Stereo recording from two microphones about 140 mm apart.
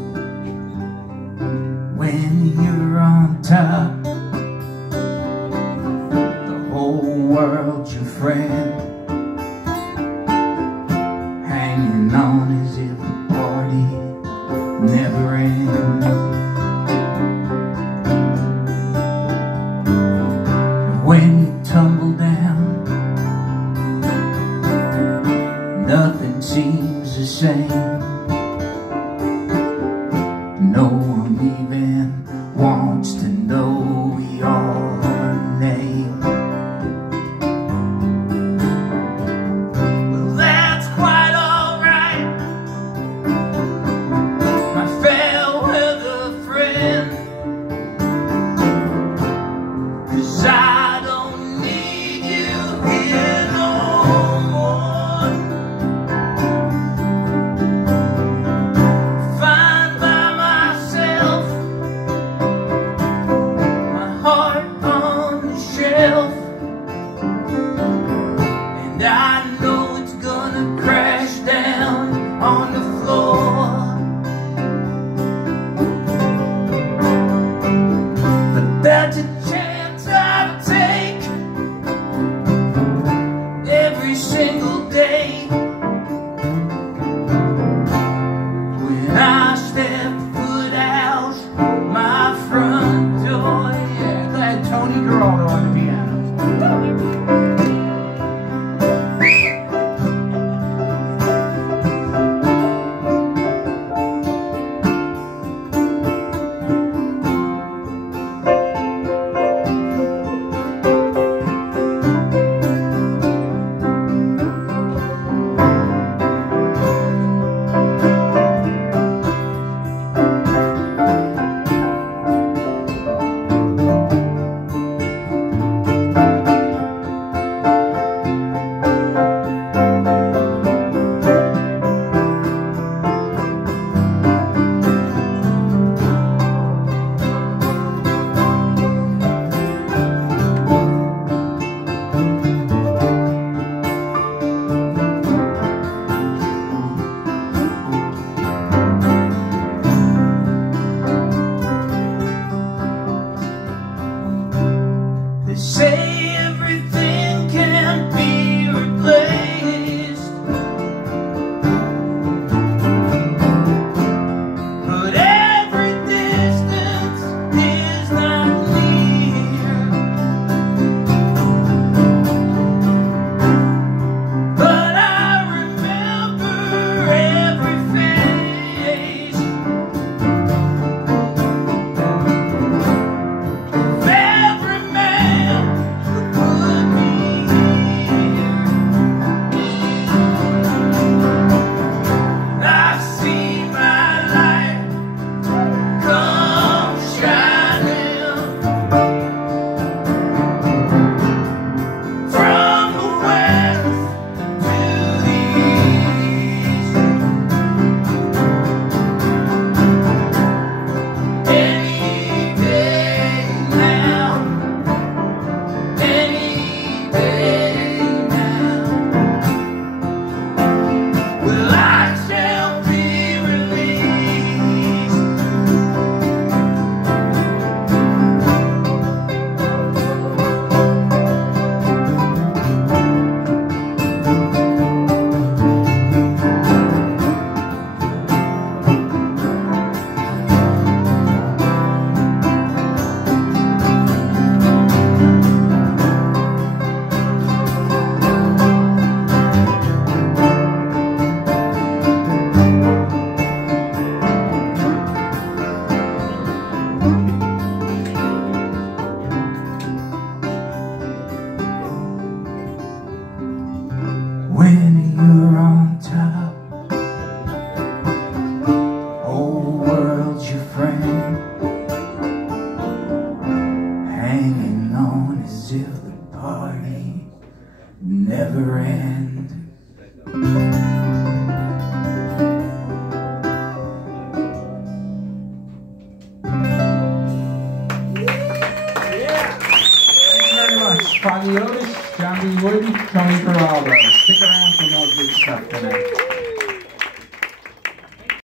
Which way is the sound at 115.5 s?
25° left (ahead or behind).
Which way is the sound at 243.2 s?
30° left (ahead or behind).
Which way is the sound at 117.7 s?
30° left (ahead or behind).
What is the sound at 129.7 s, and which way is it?
Music, 25° left (ahead or behind).